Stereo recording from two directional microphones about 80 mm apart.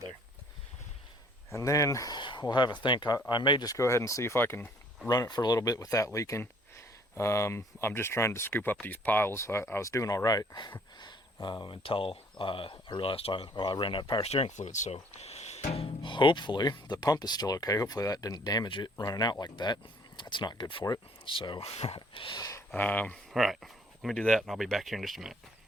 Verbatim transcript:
there. And then we'll have a think. I, I may just go ahead and see if I can run it for a little bit without leaking. Um, I'm just trying to scoop up these piles. I, I was doing all right uh, until uh, I realized I, well, I ran out of power steering fluid. So hopefully the pump is still okay. Hopefully that didn't damage it running out like that. That's not good for it. So, um, all right, let me do that and I'll be back here in just a minute.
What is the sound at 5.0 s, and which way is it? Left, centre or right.
Speech, left.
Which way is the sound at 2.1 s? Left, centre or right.
Left.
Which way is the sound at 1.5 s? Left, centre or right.
Left.